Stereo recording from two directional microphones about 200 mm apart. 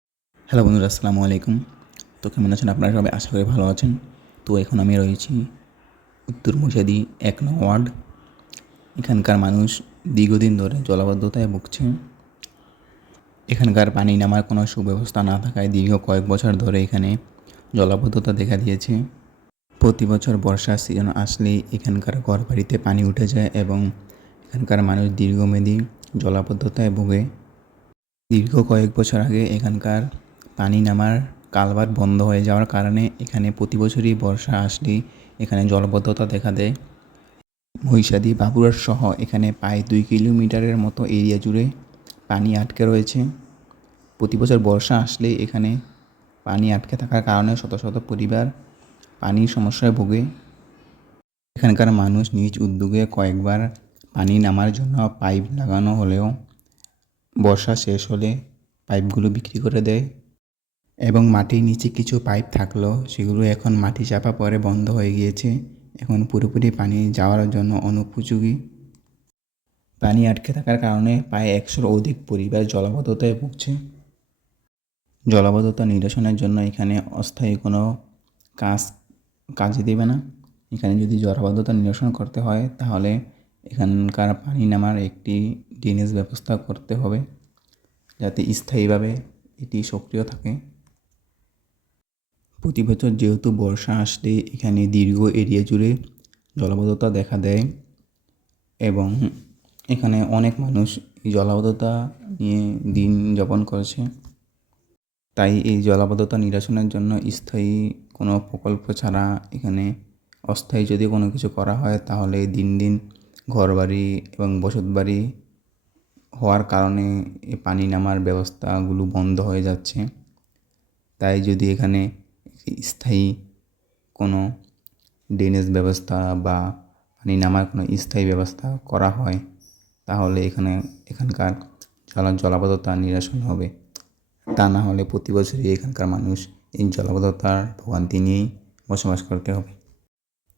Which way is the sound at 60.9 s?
55° right (ahead or behind).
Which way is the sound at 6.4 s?
50° right (ahead or behind).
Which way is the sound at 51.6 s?
45° right (ahead or behind).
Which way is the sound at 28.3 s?
45° right (ahead or behind).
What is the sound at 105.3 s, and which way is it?
Speech, 45° right (ahead or behind).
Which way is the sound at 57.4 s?
35° right (ahead or behind).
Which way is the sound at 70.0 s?
45° right (ahead or behind).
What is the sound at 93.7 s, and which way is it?
Speech, 40° right (ahead or behind).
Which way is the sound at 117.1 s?
40° right (ahead or behind).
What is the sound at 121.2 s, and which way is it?
Speech, 45° right (ahead or behind).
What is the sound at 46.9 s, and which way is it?
Speech, 40° right (ahead or behind).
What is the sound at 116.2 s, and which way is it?
Speech, 40° right (ahead or behind).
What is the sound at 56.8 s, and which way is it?
Clicking, 35° right (ahead or behind).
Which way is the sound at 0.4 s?
55° right (ahead or behind).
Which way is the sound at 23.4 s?
45° right (ahead or behind).